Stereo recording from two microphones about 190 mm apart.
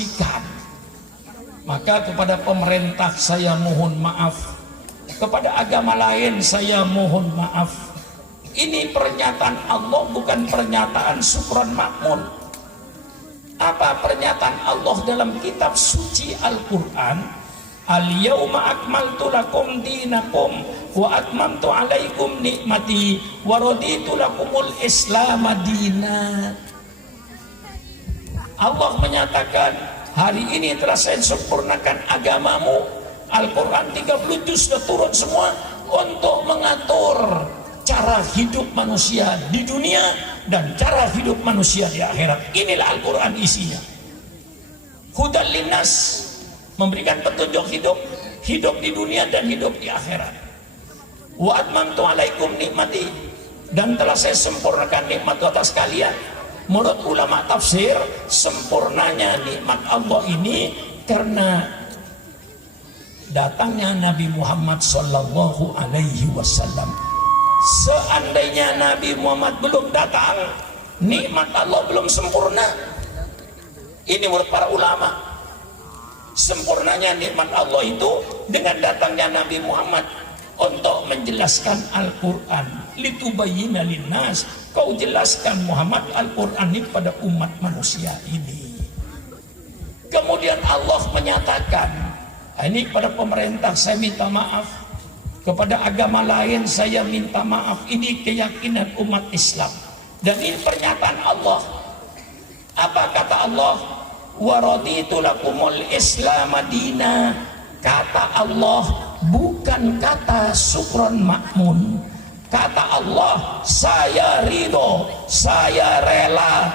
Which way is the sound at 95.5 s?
40° left (ahead or behind).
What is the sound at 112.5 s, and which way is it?
Speech, 40° left (ahead or behind).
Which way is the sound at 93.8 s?
40° left (ahead or behind).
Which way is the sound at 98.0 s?
40° left (ahead or behind).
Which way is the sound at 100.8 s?
40° left (ahead or behind).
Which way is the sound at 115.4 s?
40° left (ahead or behind).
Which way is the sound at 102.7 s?
40° left (ahead or behind).